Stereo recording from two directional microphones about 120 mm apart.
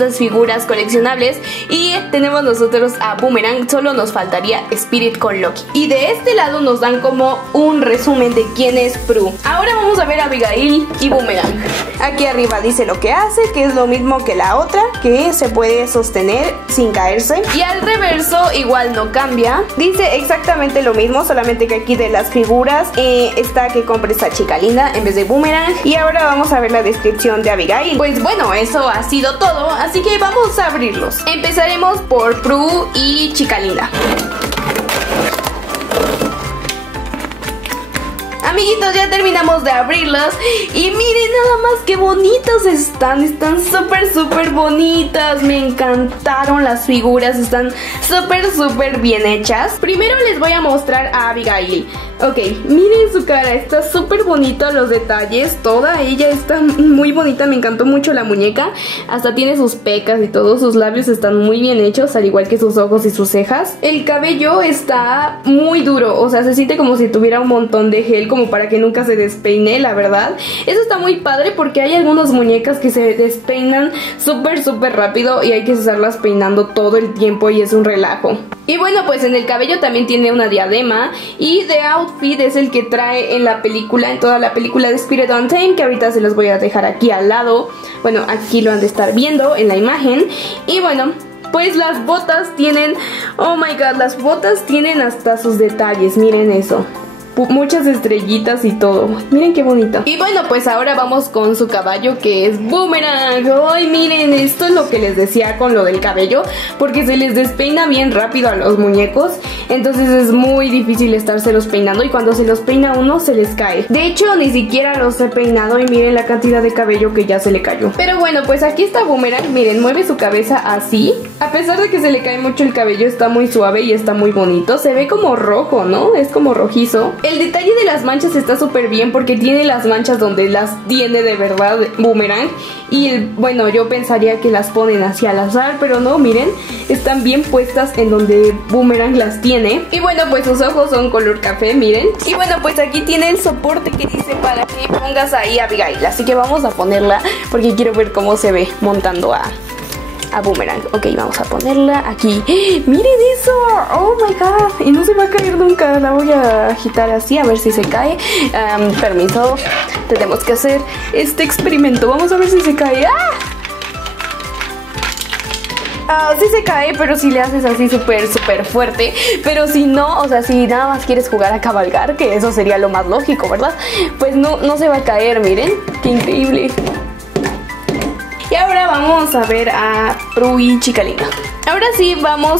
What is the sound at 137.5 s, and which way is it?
Speech, 25° left (ahead or behind).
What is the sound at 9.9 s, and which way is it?
A woman's voice, centre (ahead or behind).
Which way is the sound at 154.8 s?
10° left (ahead or behind).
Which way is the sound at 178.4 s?
Centre (ahead or behind).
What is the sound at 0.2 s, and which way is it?
A woman's voice, 5° left (ahead or behind).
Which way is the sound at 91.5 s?
35° left (ahead or behind).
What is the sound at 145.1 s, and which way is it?
Speech, 5° left (ahead or behind).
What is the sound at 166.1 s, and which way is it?
A woman's voice, 10° left (ahead or behind).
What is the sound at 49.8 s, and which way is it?
A woman's voice, 35° left (ahead or behind).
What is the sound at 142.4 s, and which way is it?
Speech, 5° left (ahead or behind).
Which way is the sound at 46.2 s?
Centre (ahead or behind).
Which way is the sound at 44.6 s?
10° right (ahead or behind).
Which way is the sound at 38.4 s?
5° left (ahead or behind).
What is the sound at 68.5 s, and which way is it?
A woman's voice, 35° left (ahead or behind).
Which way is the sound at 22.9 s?
5° left (ahead or behind).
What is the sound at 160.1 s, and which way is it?
Speech, centre (ahead or behind).